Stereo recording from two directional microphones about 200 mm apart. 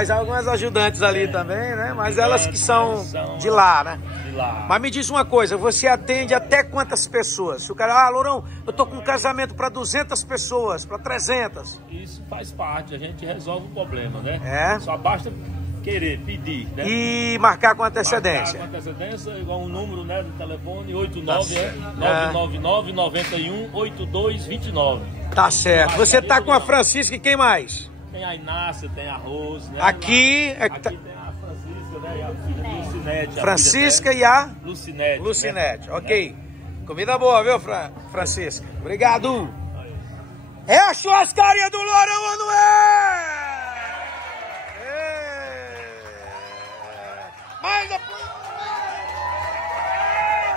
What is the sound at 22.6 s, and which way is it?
Speech, 30° right (ahead or behind).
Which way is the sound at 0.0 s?
20° right (ahead or behind).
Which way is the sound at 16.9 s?
15° right (ahead or behind).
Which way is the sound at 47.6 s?
5° right (ahead or behind).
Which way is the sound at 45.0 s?
15° right (ahead or behind).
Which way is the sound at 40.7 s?
15° right (ahead or behind).